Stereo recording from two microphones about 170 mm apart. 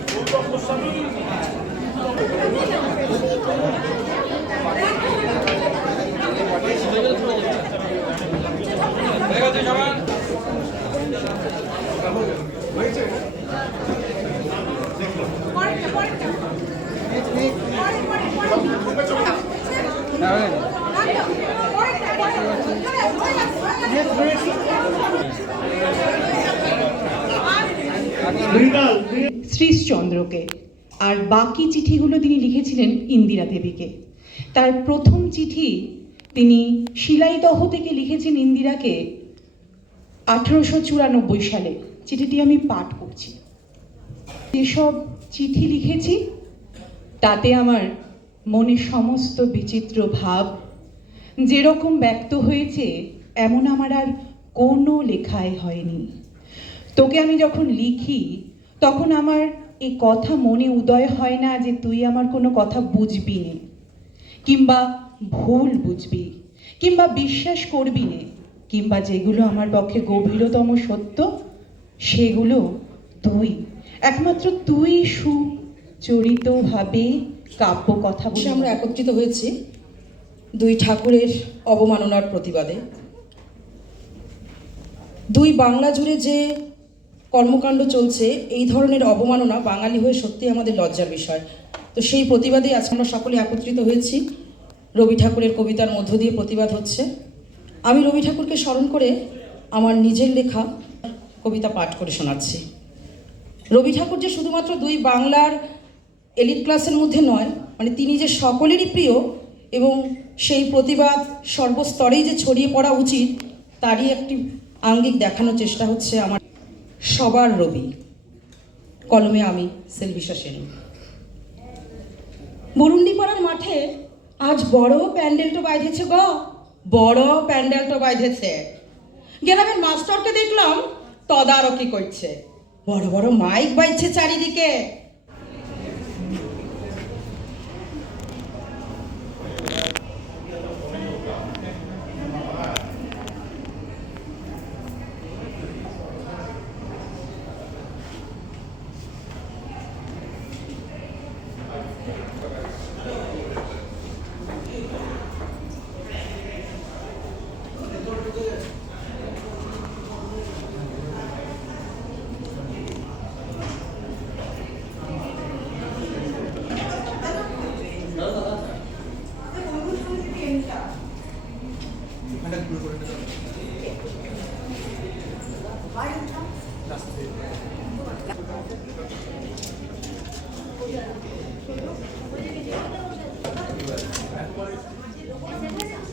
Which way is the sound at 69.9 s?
75° left (ahead or behind).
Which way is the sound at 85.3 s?
55° left (ahead or behind).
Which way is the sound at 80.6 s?
55° left (ahead or behind).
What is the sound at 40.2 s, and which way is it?
A woman's voice, 65° left (ahead or behind).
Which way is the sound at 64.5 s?
70° left (ahead or behind).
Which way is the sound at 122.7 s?
60° left (ahead or behind).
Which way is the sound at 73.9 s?
70° left (ahead or behind).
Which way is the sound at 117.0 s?
55° left (ahead or behind).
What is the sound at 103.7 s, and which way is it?
A woman's voice, 55° left (ahead or behind).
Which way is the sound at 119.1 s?
60° left (ahead or behind).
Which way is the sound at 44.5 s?
60° left (ahead or behind).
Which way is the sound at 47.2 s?
60° left (ahead or behind).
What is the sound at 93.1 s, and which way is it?
A man's voice, 55° left (ahead or behind).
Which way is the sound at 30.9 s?
60° left (ahead or behind).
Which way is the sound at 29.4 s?
60° left (ahead or behind).